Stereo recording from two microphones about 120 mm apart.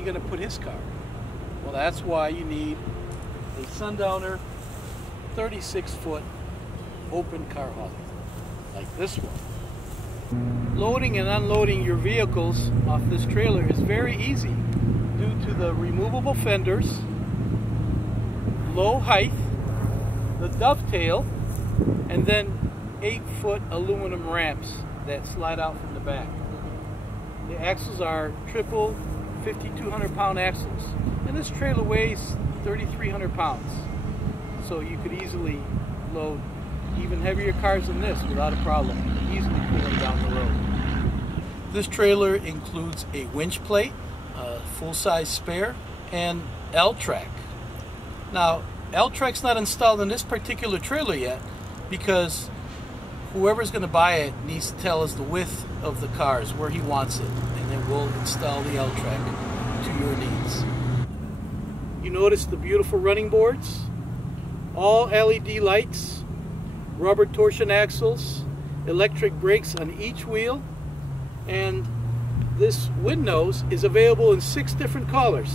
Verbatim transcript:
You're going to put his car. Well, that's why you need a Sundowner thirty-six foot open car hauler, like this one. Loading and unloading your vehicles off this trailer is very easy due to the removable fenders, low height, the dovetail, and then eight foot aluminum ramps that slide out from the back. The axles are triple fifty-two hundred pound axles, and this trailer weighs thirty-three hundred pounds, so you could easily load even heavier cars than this without a problem, easily pull them down the road. This trailer includes a winch plate, a full-size spare, and L-Track. Now, L-Track's not installed in this particular trailer yet because whoever's going to buy it needs to tell us the width of the cars, where he wants it, and then we'll install the L-Track to your needs. You notice the beautiful running boards, all L E D lights, rubber torsion axles, electric brakes on each wheel, and this wind nose is available in six different colors.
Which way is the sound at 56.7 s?
Centre (ahead or behind).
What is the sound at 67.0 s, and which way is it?
Speech, 10° right (ahead or behind).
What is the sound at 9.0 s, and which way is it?
Speech, 5° right (ahead or behind).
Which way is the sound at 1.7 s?
5° right (ahead or behind).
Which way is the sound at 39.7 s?
25° right (ahead or behind).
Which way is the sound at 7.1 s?
5° right (ahead or behind).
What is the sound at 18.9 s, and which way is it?
Vehicle, 10° left (ahead or behind).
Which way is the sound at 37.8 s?
10° left (ahead or behind).